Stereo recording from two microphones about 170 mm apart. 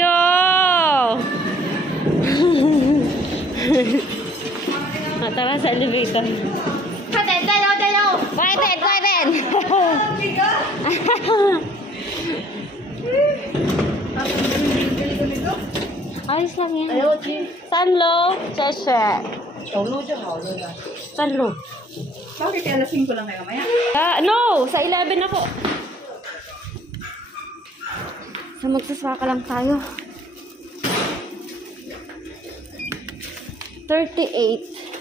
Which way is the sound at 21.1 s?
10° left (ahead or behind).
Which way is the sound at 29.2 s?
5° right (ahead or behind).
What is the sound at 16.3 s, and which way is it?
A woman's voice, 35° left (ahead or behind).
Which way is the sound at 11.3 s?
20° left (ahead or behind).